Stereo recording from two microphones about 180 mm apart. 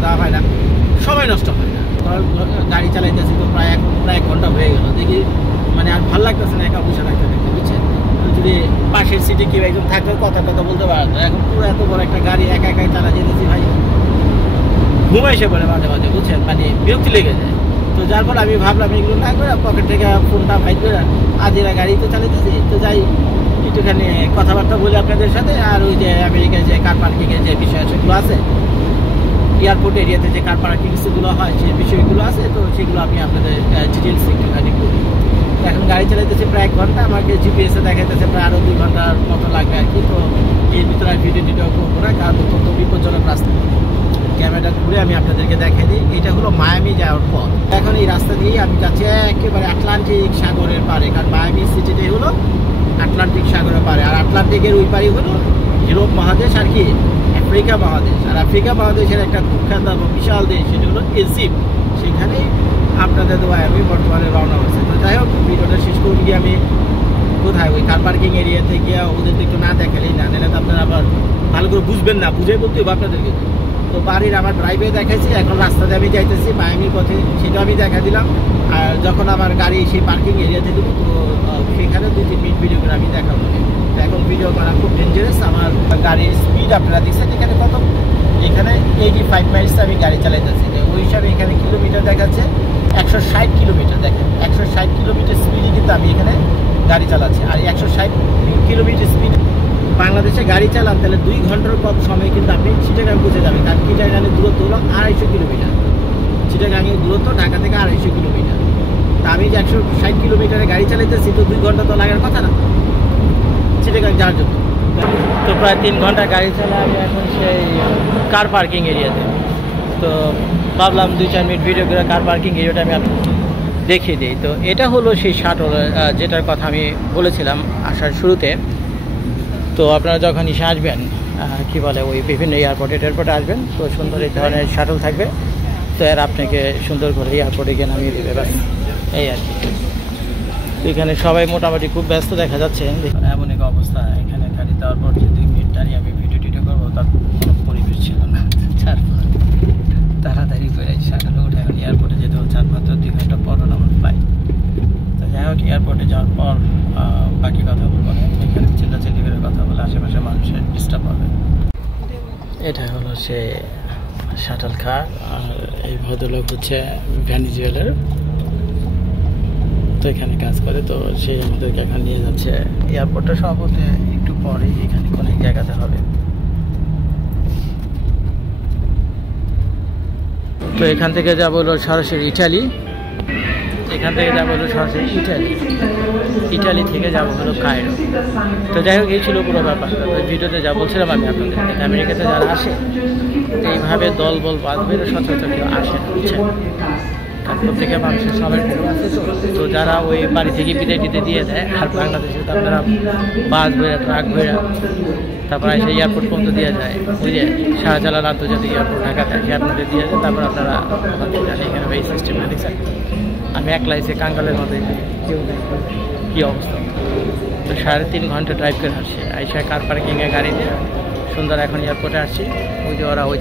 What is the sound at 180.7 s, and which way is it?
Speech, 15° left (ahead or behind).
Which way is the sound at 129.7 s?
5° left (ahead or behind).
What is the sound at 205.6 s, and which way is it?
A man's voice, 5° left (ahead or behind).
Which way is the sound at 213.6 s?
5° left (ahead or behind).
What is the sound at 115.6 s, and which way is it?
Speech, 10° left (ahead or behind).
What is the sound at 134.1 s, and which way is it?
Speech, 15° left (ahead or behind).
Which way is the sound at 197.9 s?
15° left (ahead or behind).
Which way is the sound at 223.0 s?
15° left (ahead or behind).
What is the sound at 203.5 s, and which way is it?
A man's voice, 10° left (ahead or behind).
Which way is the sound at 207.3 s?
10° left (ahead or behind).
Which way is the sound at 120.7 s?
Centre (ahead or behind).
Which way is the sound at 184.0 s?
5° left (ahead or behind).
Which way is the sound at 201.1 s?
5° left (ahead or behind).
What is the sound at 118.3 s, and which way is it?
Speech, 10° left (ahead or behind).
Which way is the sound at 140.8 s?
10° right (ahead or behind).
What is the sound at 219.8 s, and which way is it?
A man's voice, 5° left (ahead or behind).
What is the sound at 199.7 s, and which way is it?
A man's voice, centre (ahead or behind).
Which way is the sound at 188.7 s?
5° left (ahead or behind).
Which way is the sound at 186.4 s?
10° left (ahead or behind).